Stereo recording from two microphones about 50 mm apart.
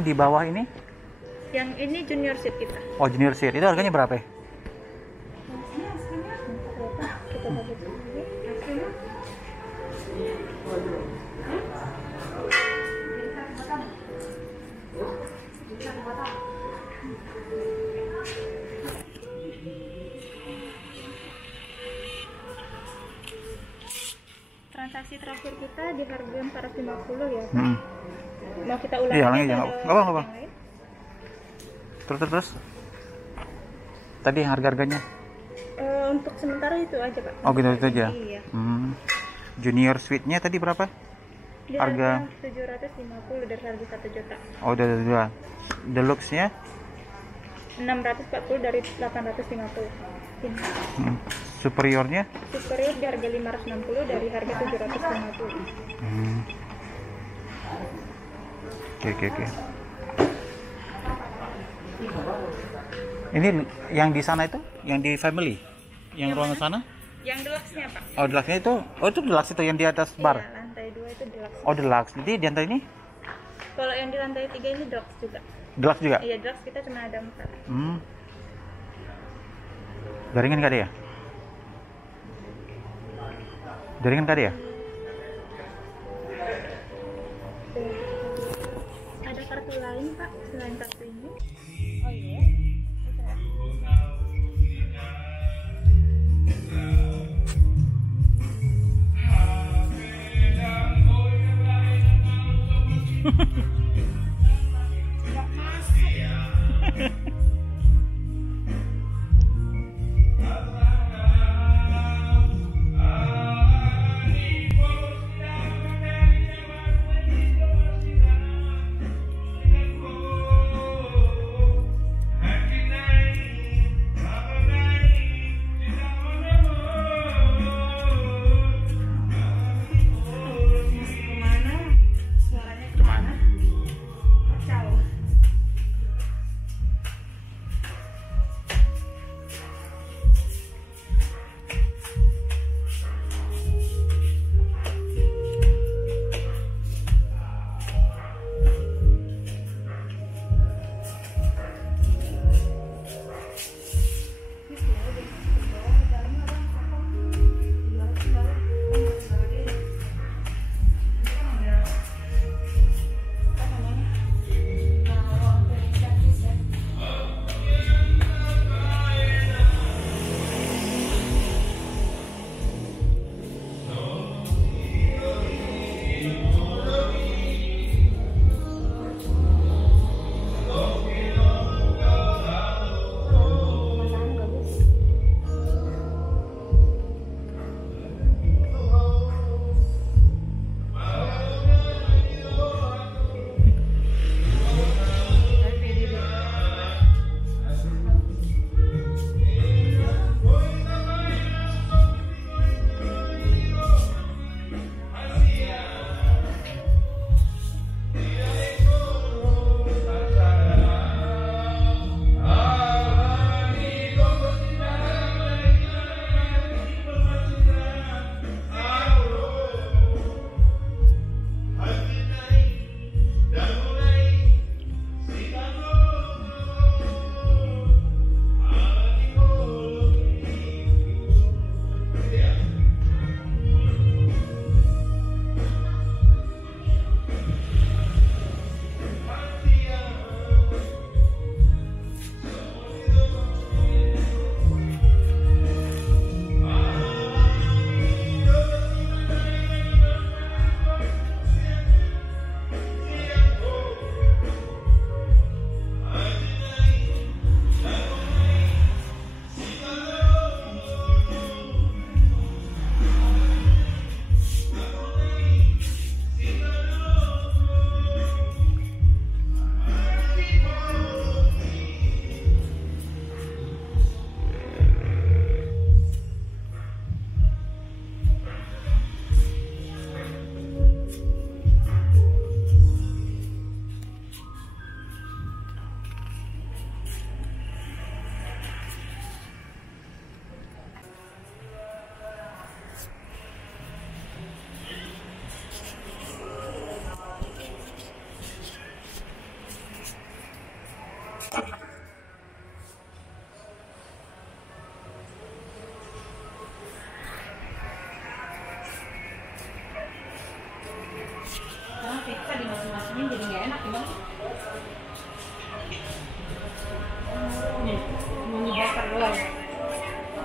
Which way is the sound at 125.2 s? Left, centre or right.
Centre.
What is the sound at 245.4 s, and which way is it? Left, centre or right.
Music, left.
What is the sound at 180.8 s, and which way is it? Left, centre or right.
Music, centre.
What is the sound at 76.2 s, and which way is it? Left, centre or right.
A woman's voice, right.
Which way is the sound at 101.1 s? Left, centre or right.
Right.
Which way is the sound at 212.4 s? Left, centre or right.
Left.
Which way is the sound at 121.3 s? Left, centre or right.
Centre.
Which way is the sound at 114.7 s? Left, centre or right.
Right.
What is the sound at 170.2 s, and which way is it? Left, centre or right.
Vehicle, centre.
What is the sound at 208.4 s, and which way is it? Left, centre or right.
Music, left.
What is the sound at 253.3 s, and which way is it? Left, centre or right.
Music, left.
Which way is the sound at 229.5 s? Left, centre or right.
Left.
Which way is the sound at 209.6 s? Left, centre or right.
Centre.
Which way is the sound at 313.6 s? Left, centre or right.
Centre.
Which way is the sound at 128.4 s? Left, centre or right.
Centre.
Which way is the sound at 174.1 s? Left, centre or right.
Right.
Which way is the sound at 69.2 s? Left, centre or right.
Left.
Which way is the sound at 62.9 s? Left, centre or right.
Centre.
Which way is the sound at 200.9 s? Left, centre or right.
Left.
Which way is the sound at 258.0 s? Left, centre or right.
Centre.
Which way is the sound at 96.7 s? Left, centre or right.
Right.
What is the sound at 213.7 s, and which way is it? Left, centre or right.
Music, left.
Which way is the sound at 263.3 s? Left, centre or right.
Centre.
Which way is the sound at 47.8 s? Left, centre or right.
Centre.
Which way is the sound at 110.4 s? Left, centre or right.
Right.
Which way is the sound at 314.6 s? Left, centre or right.
Centre.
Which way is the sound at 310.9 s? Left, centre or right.
Centre.